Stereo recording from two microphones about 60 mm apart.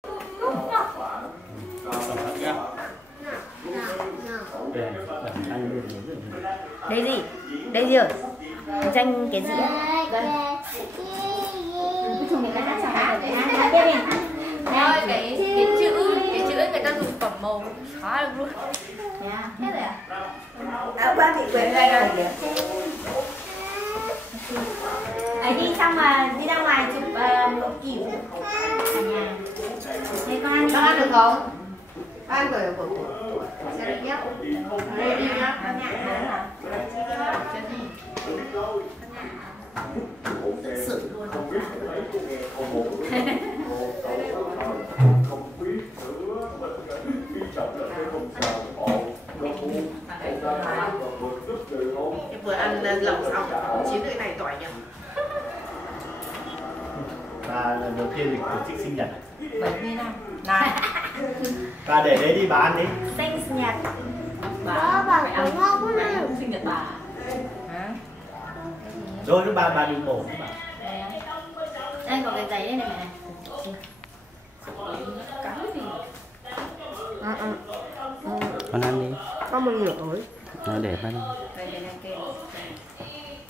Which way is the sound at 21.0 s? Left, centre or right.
Right.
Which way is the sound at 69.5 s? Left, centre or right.
Right.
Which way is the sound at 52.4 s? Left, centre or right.
Centre.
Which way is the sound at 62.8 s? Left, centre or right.
Right.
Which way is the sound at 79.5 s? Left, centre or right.
Right.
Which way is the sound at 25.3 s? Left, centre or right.
Right.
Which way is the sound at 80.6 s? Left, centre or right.
Centre.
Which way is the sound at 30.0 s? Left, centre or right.
Right.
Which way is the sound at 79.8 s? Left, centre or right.
Right.